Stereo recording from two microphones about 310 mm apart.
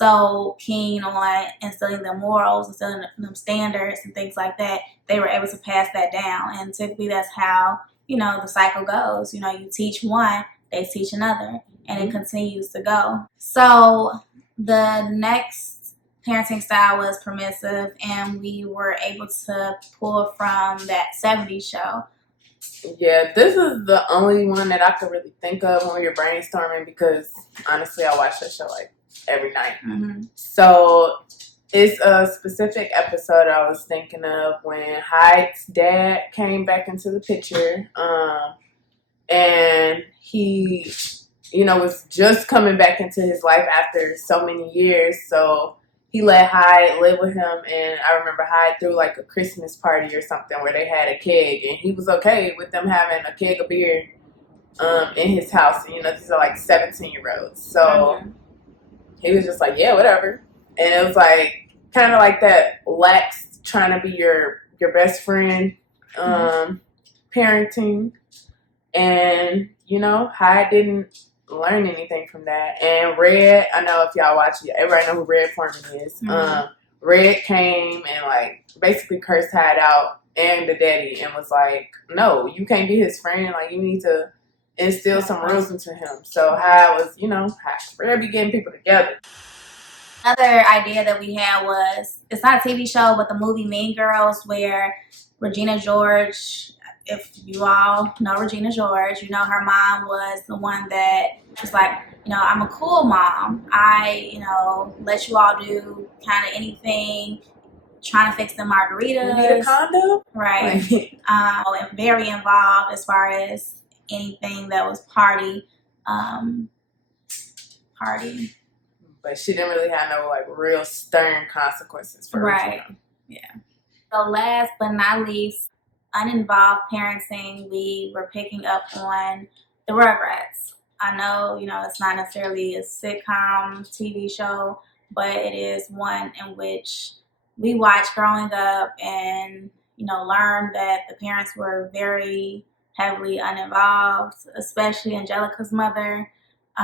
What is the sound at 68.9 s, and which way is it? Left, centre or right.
Speech, centre.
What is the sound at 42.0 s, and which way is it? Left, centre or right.
Speech, centre.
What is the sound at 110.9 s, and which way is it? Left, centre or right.
Speech, centre.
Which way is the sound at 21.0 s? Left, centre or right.
Centre.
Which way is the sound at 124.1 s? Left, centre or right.
Centre.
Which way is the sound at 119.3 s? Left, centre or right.
Centre.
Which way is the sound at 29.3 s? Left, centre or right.
Centre.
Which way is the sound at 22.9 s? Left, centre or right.
Centre.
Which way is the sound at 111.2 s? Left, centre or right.
Centre.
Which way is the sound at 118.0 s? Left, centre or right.
Centre.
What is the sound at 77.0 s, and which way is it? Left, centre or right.
Speech, centre.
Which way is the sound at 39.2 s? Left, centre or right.
Centre.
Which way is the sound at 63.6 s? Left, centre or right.
Centre.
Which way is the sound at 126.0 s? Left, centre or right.
Centre.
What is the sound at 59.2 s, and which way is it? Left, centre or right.
Speech, centre.